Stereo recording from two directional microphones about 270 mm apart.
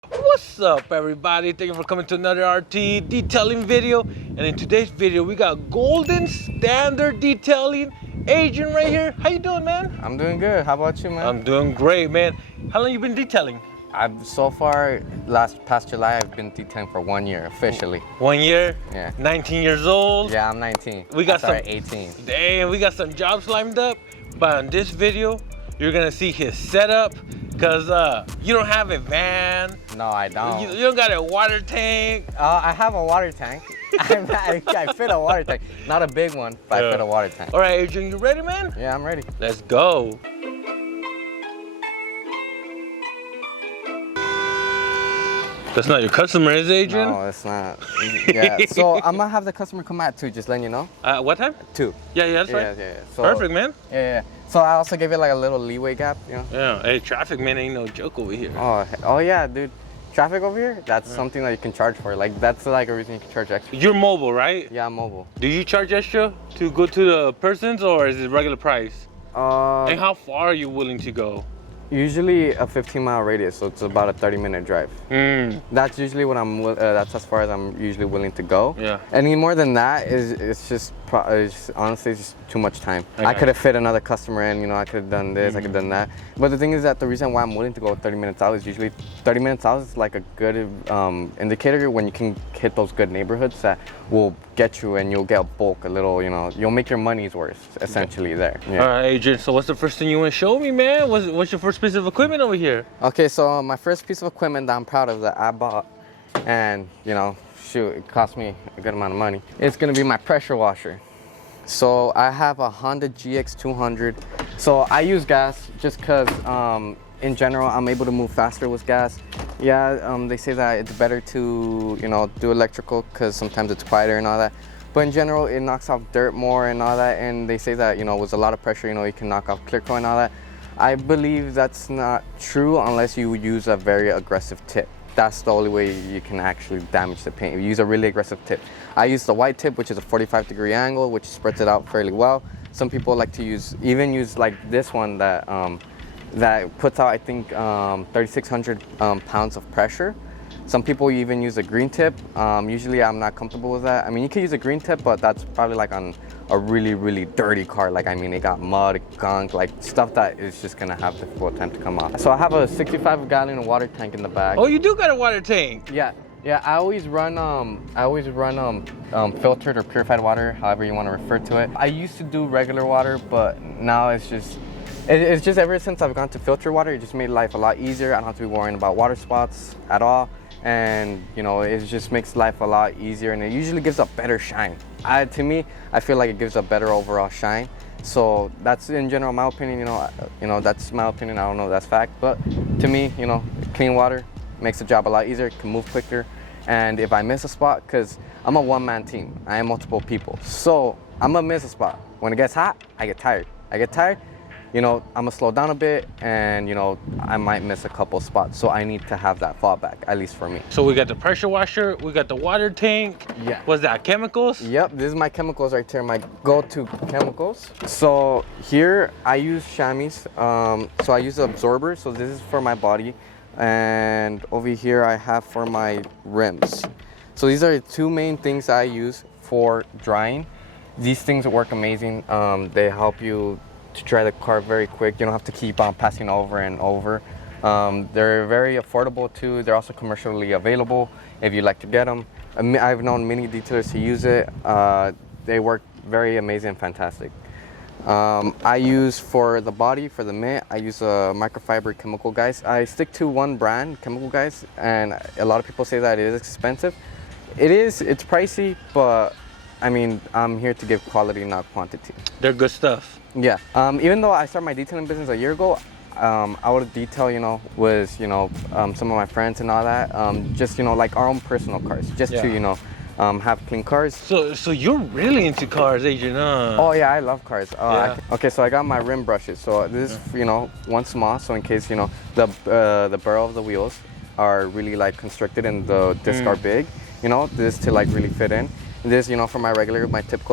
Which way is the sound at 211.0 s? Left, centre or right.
Centre.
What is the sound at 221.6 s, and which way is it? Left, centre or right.
Speech, centre.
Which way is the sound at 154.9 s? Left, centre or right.
Centre.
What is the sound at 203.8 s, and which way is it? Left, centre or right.
Speech, centre.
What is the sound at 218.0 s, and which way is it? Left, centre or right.
Speech, centre.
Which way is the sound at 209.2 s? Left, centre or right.
Centre.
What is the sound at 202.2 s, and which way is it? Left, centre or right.
Speech, centre.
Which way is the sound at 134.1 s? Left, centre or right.
Centre.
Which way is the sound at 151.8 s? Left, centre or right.
Centre.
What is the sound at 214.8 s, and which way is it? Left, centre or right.
Speech, centre.